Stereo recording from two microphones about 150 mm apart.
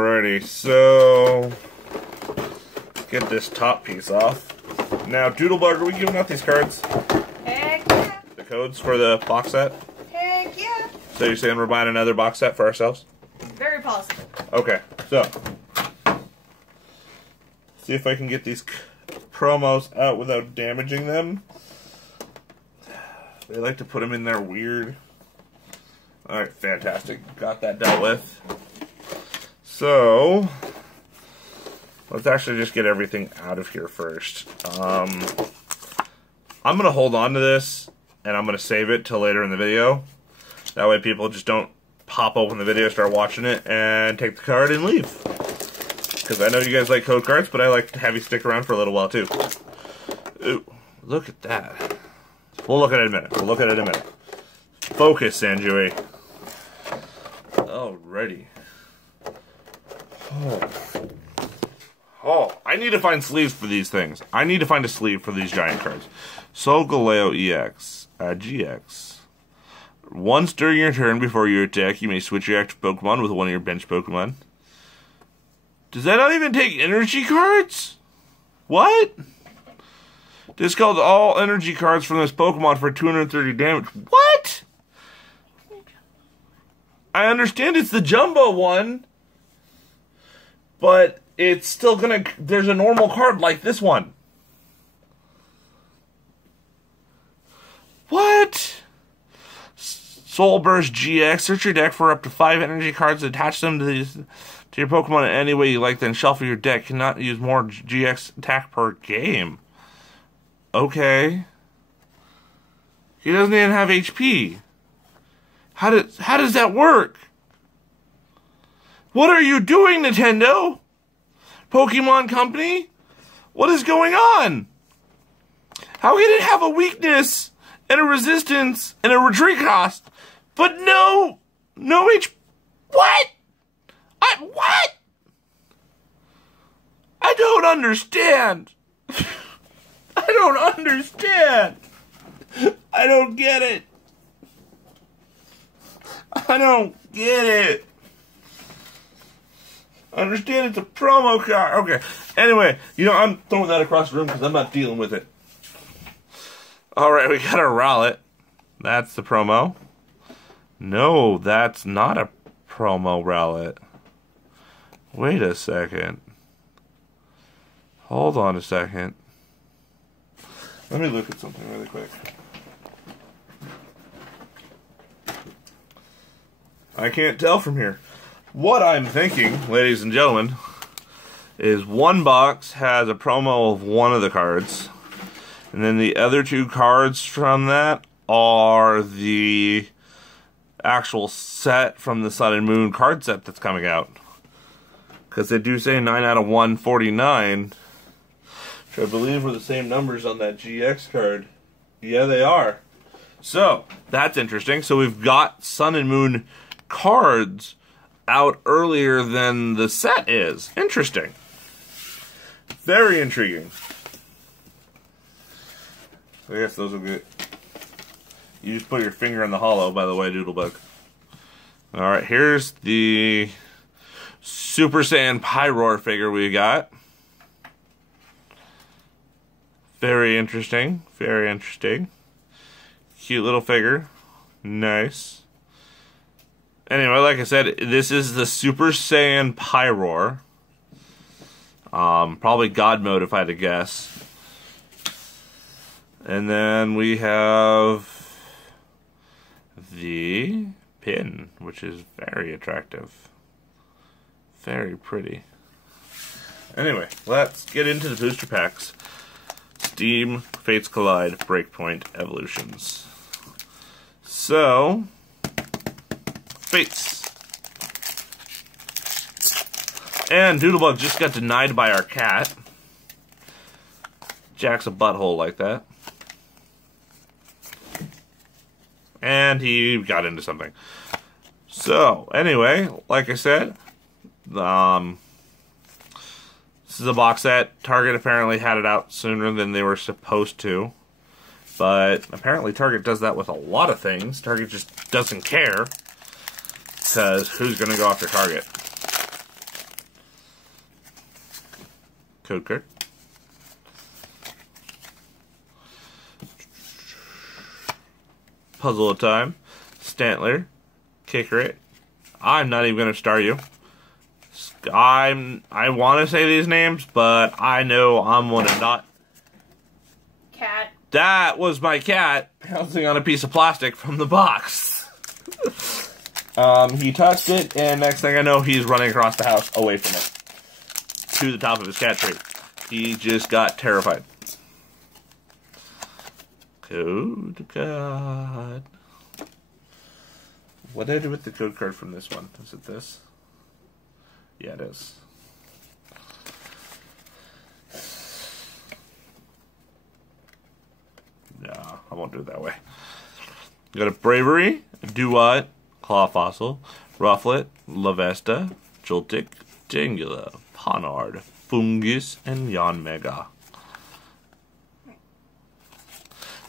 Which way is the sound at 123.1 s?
15° left (ahead or behind).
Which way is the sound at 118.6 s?
Centre (ahead or behind).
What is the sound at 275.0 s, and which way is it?
Speech, centre (ahead or behind).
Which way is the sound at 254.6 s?
Centre (ahead or behind).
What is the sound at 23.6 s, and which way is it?
Speech, 20° left (ahead or behind).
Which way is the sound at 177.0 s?
20° left (ahead or behind).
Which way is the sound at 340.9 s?
25° left (ahead or behind).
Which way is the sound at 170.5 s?
15° left (ahead or behind).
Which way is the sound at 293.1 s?
5° right (ahead or behind).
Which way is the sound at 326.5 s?
30° left (ahead or behind).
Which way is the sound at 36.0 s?
5° left (ahead or behind).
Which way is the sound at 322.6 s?
25° left (ahead or behind).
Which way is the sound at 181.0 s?
10° right (ahead or behind).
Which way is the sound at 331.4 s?
Centre (ahead or behind).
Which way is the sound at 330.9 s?
10° right (ahead or behind).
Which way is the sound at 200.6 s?
85° right.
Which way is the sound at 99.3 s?
Centre (ahead or behind).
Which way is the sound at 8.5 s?
Centre (ahead or behind).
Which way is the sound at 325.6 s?
Centre (ahead or behind).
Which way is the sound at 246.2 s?
5° right (ahead or behind).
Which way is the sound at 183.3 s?
Centre (ahead or behind).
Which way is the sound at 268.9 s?
15° right (ahead or behind).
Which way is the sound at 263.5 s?
5° right (ahead or behind).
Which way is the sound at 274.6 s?
5° right (ahead or behind).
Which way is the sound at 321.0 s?
Centre (ahead or behind).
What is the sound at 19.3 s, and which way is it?
Speech, 25° left (ahead or behind).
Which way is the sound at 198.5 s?
5° left (ahead or behind).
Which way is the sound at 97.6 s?
5° right (ahead or behind).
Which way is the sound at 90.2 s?
Centre (ahead or behind).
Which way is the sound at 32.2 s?
10° right (ahead or behind).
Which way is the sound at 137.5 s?
Centre (ahead or behind).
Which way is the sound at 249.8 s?
Centre (ahead or behind).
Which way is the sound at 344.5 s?
10° left (ahead or behind).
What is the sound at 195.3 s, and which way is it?
Speech, 15° right (ahead or behind).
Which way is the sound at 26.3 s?
20° left (ahead or behind).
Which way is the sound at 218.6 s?
20° left (ahead or behind).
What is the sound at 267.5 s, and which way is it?
Crumpling, 15° right (ahead or behind).